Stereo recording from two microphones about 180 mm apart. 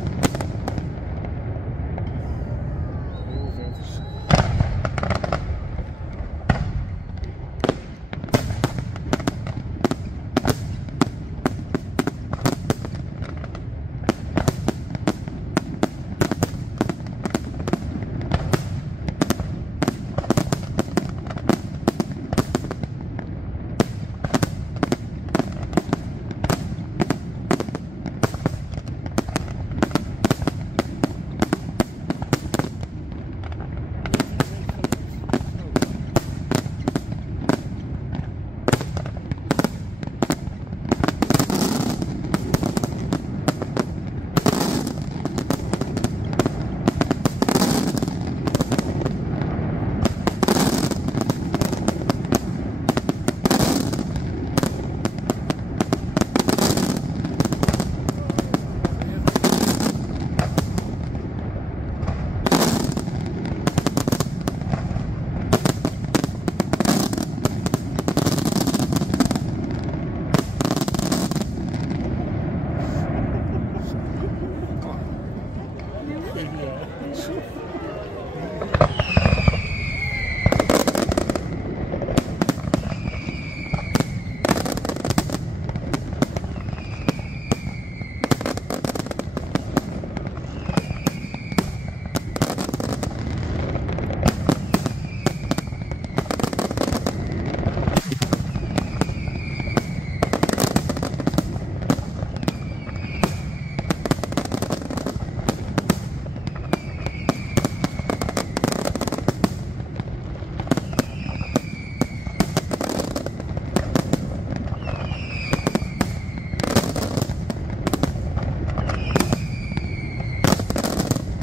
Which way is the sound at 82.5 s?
20° right (ahead or behind).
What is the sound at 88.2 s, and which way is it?
Fireworks, centre (ahead or behind).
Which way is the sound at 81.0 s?
15° left (ahead or behind).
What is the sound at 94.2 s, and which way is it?
Fireworks, centre (ahead or behind).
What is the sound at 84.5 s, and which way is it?
Fireworks, 5° right (ahead or behind).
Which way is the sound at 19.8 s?
10° left (ahead or behind).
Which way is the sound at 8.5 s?
5° left (ahead or behind).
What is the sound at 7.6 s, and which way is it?
Fireworks, 10° right (ahead or behind).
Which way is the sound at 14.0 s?
Centre (ahead or behind).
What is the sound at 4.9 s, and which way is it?
Fireworks, 5° left (ahead or behind).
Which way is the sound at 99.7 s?
5° right (ahead or behind).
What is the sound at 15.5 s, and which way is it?
Fireworks, 10° left (ahead or behind).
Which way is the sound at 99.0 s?
10° left (ahead or behind).